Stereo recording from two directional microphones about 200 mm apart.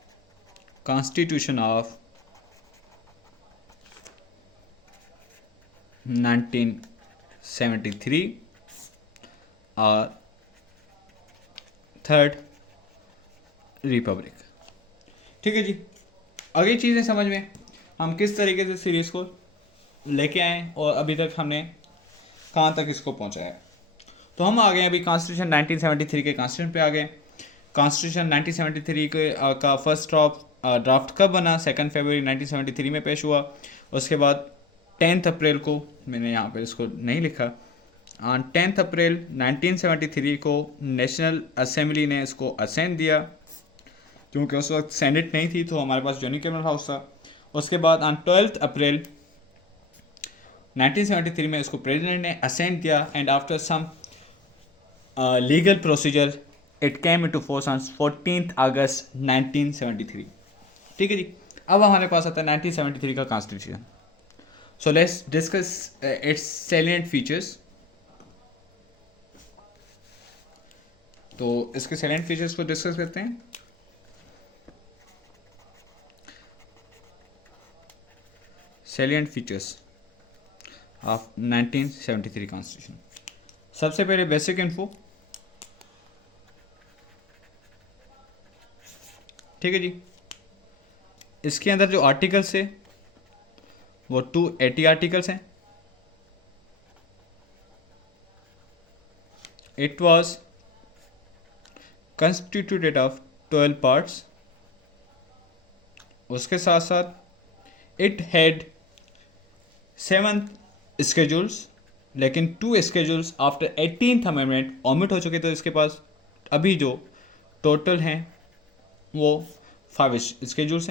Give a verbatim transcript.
Constitution of nineteen seventy-three, or third Republic. ठीक है जी, अगली चीज़ें समझ में हम किस तरीके से सीरीज़ को लेके आए और अभी तक हमने कहाँ तक इसको पहुँचाया। तो हम आ गए अभी कॉन्स्टिट्यूशन नाइनटीन सेवेंटी थ्री के कॉन्स्टिट्यूशन पे आ गए। कॉन्स्टिट्यूशन नाइनटीन सेवेंटी थ्री के का फर्स्ट ड्राफ्ट ड्राफ्ट कब बना? सेकंड फरवरी नाइनटीन सेवेंटी थ्री में पेश हुआ। उसके बाद टेंथ अप्रैल को, मैंने यहाँ पे इसको नहीं लिखा, on tenth April nineteen seventy three को नेशनल असेंबली ने इसको असेंट दिया, क्योंकि उस वक्त सेनेट नहीं थी तो हमारे पास यूनिकैमरल हाउस था। उसके बाद on twelfth April nineteen seventy three में इसको प्रेसिडेंट ने असेंट दिया, and after some legal procedure it came into force on fourteenth August nineteen seventy three. ठीक है जी, अब हमारे पास आता है नाइनटीन सेवेंटी थ्री का constitution. So let's discuss it's salient features. तो इसके सैलिएंट फीचर्स को डिस्कस करते हैं। Salient features of nineteen seventy three constitution. सबसे पहले बेसिक इन्फो। ठीक है जी, इसके अंदर जो आर्टिकल्स है वो टू एटी आर्टिकल्स हैं। It was constituted of twelve parts. उसके साथ साथ इट हैड सेवन स्केड्यूल्स, लेकिन to schedules after eighteenth amendment omit हो चुके, तो इसके पास अभी जो टोटल हैं वो फाइव स्केड्यूल्स हैं।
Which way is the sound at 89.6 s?
45° left (ahead or behind).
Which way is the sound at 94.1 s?
45° left (ahead or behind).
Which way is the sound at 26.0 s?
30° left (ahead or behind).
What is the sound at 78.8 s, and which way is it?
Speech, 55° left (ahead or behind).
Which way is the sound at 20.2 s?
40° left (ahead or behind).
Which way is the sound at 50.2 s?
40° left (ahead or behind).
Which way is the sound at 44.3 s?
55° left (ahead or behind).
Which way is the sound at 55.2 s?
35° left (ahead or behind).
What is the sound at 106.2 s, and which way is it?
A man's voice, 40° left (ahead or behind).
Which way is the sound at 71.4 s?
50° left (ahead or behind).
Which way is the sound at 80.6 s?
50° left (ahead or behind).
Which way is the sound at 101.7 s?
40° left (ahead or behind).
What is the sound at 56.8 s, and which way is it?
Speech, 15° left (ahead or behind).